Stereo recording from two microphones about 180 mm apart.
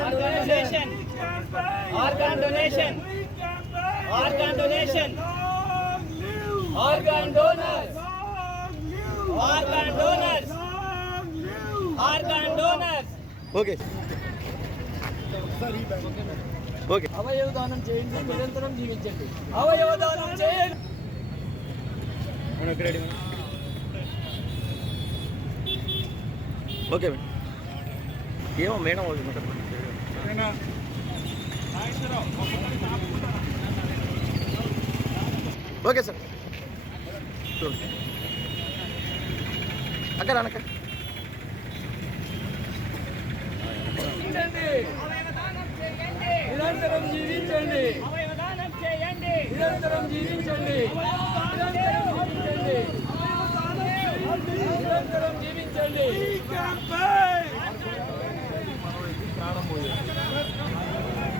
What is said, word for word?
donation. Organ donation. Organ donation. Organ donors. Organ donors. Organ donors. Okay. Okay. అవయవ దానం చేయండి, నిరంతరం జీవించండి. అవయవ దానం చేయండి. ఓకే ఏమో మేడం ఓకే సార్ అక్కడ అనక నిరంతరం జీవించండి, నిరంతరం జీవించండి, నిరంతరం జీవించండి. ప్రాణం పోయి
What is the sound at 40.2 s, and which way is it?
Speech, 15° left (ahead or behind).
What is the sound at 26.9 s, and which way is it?
Speech, centre (ahead or behind).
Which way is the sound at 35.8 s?
20° left (ahead or behind).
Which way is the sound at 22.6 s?
50° left (ahead or behind).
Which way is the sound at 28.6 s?
10° left (ahead or behind).